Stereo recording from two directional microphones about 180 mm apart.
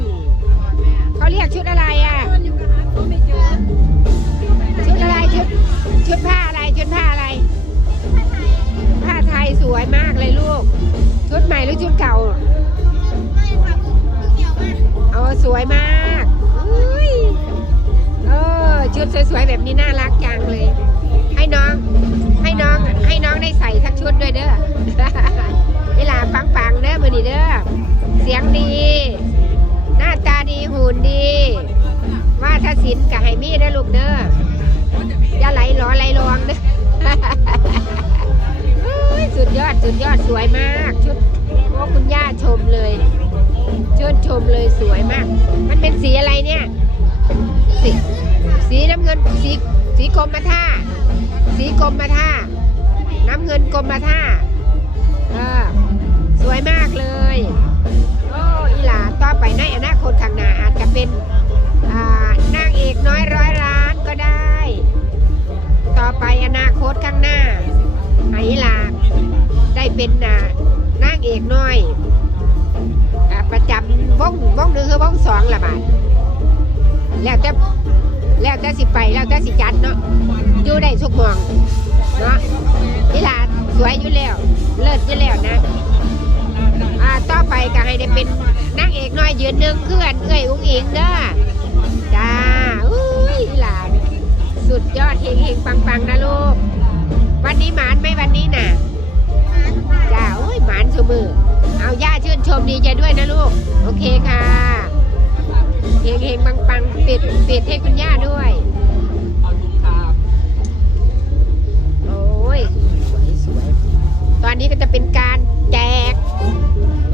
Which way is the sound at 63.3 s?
10° left (ahead or behind).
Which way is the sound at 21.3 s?
Centre (ahead or behind).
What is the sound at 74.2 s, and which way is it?
Music, 50° right (ahead or behind).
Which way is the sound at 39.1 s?
45° right (ahead or behind).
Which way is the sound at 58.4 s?
50° right (ahead or behind).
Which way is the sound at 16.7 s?
55° right (ahead or behind).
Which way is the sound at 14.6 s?
40° right (ahead or behind).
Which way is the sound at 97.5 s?
Centre (ahead or behind).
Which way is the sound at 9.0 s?
50° right (ahead or behind).